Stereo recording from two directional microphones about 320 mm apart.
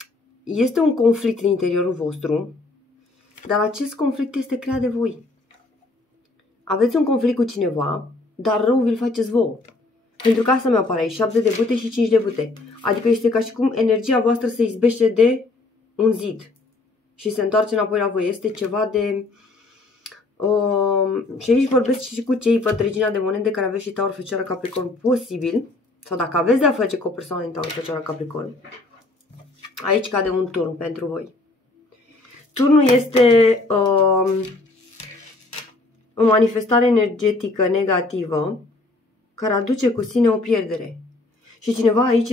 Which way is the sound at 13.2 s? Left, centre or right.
Centre.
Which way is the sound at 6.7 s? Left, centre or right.
Centre.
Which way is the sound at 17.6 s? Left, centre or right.
Centre.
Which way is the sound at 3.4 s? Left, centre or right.
Centre.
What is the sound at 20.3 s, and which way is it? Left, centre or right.
Speech, centre.